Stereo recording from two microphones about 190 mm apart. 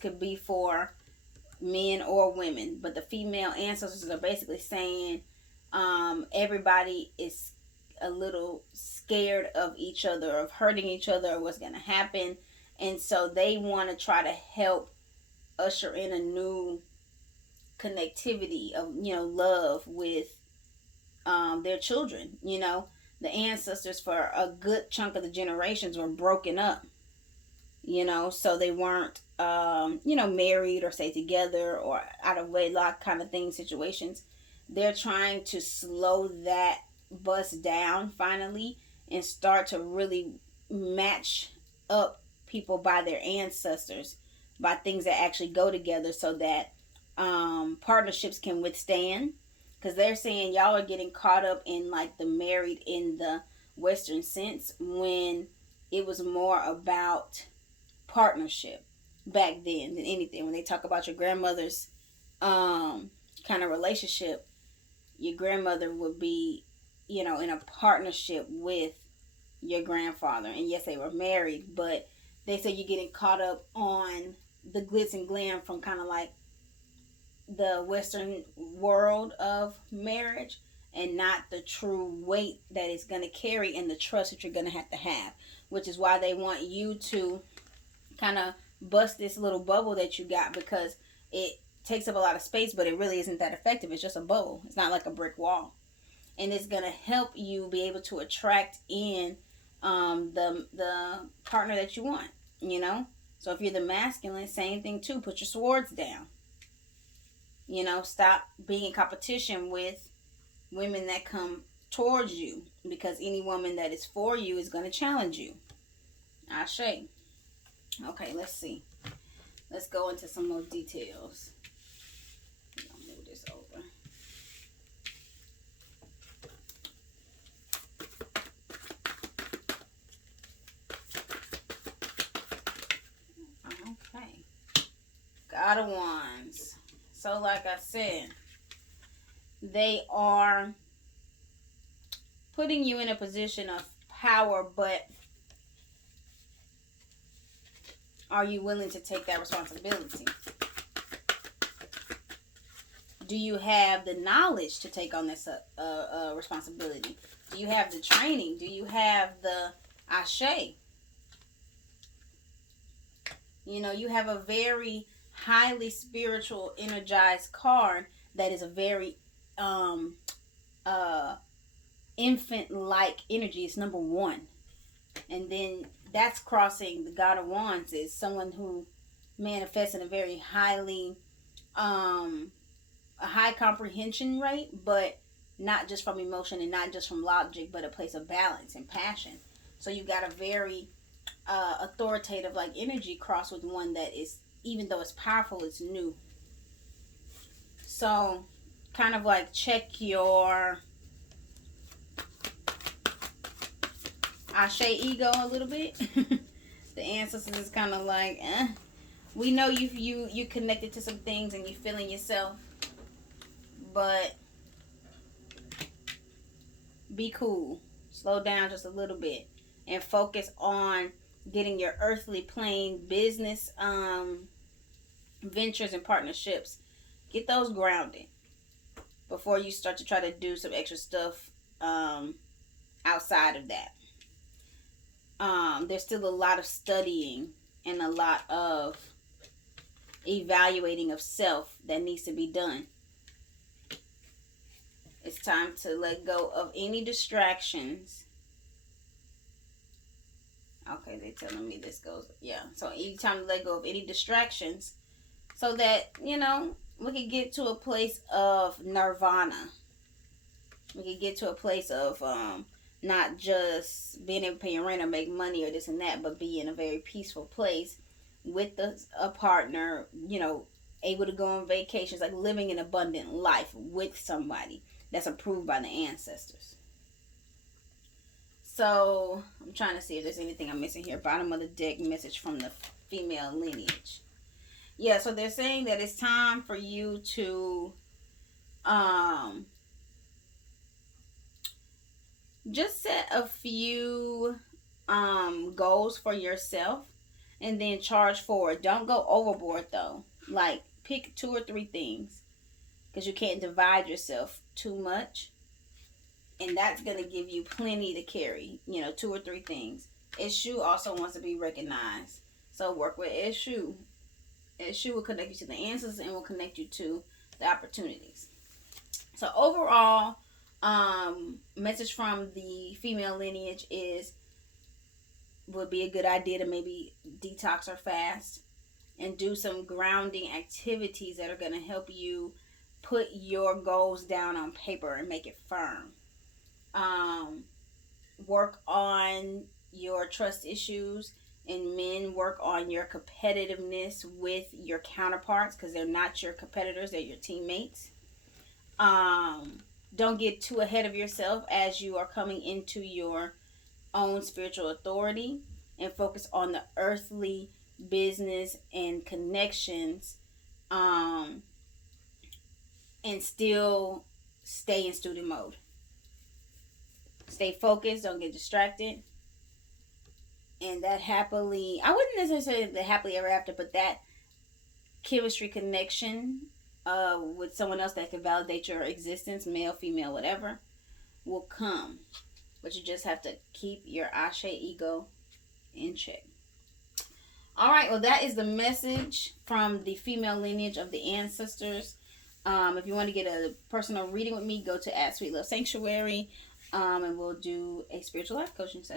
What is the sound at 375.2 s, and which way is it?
A woman's voice, 30° left (ahead or behind).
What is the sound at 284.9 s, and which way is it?
Speech, 30° left (ahead or behind).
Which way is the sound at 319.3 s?
30° left (ahead or behind).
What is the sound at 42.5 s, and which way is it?
Speech, 30° left (ahead or behind).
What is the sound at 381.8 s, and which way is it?
Speech, 30° left (ahead or behind).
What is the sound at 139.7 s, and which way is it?
Speech, 35° left (ahead or behind).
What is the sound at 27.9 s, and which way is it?
Speech, 30° left (ahead or behind).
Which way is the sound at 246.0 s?
30° left (ahead or behind).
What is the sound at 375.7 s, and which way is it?
Speech, 30° left (ahead or behind).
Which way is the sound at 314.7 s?
30° left (ahead or behind).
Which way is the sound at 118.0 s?
35° left (ahead or behind).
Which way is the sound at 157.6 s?
25° left (ahead or behind).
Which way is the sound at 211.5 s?
30° left (ahead or behind).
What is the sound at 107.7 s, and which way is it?
Speech, 30° left (ahead or behind).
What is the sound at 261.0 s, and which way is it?
Speech, 30° left (ahead or behind).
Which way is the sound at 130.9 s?
10° left (ahead or behind).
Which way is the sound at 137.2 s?
30° left (ahead or behind).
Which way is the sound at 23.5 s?
30° left (ahead or behind).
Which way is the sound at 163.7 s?
25° left (ahead or behind).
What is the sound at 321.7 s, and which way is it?
Speech, 30° left (ahead or behind).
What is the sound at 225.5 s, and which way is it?
Speech, 35° left (ahead or behind).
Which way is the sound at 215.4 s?
Centre (ahead or behind).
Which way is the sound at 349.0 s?
35° left (ahead or behind).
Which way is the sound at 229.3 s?
30° left (ahead or behind).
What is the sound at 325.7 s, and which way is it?
Speech, 30° left (ahead or behind).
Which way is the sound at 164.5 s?
30° left (ahead or behind).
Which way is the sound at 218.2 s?
35° left (ahead or behind).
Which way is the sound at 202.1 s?
15° left (ahead or behind).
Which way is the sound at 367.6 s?
35° left (ahead or behind).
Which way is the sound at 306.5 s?
35° left (ahead or behind).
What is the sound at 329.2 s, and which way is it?
Speech, 30° left (ahead or behind).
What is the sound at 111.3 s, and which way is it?
Speech, 30° left (ahead or behind).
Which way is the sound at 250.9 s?
30° left (ahead or behind).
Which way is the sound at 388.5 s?
35° left (ahead or behind).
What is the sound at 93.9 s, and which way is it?
Speech, 30° left (ahead or behind).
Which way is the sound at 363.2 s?
30° left (ahead or behind).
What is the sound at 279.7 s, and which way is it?
Speech, 30° left (ahead or behind).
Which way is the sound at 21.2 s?
30° left (ahead or behind).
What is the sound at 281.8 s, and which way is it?
Speech, 35° left (ahead or behind).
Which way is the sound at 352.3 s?
30° left (ahead or behind).